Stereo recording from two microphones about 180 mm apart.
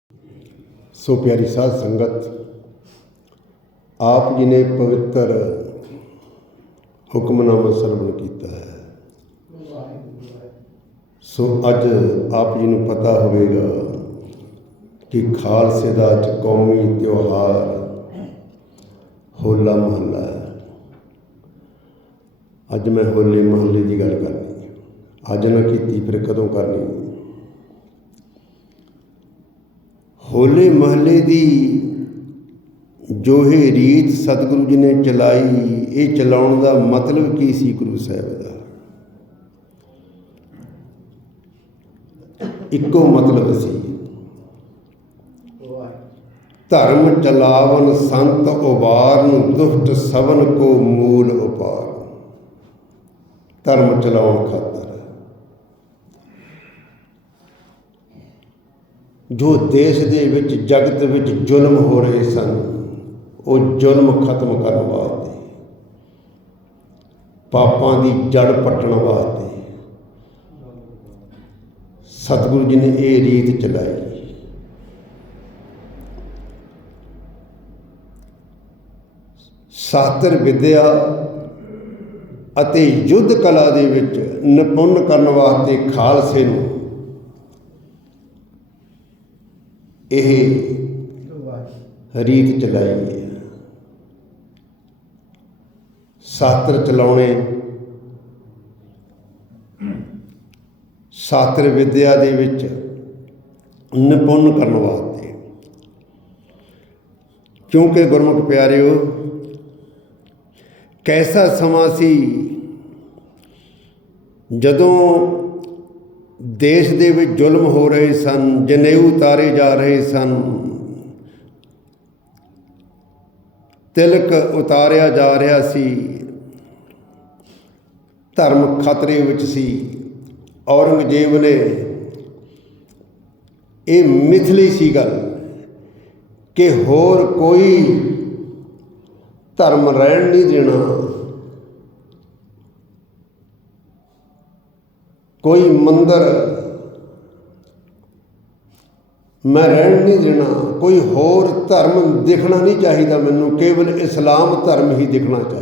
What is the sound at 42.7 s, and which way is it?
A man's voice, 35° left (ahead or behind).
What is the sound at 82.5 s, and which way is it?
A man's voice, 40° left (ahead or behind).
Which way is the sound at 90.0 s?
35° left (ahead or behind).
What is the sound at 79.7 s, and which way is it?
A man's voice, 40° left (ahead or behind).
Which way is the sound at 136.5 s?
40° left (ahead or behind).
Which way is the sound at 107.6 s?
40° left (ahead or behind).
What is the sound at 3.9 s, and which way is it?
Speech, 35° left (ahead or behind).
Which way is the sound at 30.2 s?
40° left (ahead or behind).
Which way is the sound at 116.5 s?
45° left (ahead or behind).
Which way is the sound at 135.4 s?
40° left (ahead or behind).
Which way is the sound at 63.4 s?
35° left (ahead or behind).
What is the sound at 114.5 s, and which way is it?
A man's voice, 45° left (ahead or behind).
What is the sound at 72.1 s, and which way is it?
Mantra, 35° left (ahead or behind).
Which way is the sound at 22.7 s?
35° left (ahead or behind).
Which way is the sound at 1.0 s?
35° left (ahead or behind).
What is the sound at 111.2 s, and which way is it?
A man's voice, 45° left (ahead or behind).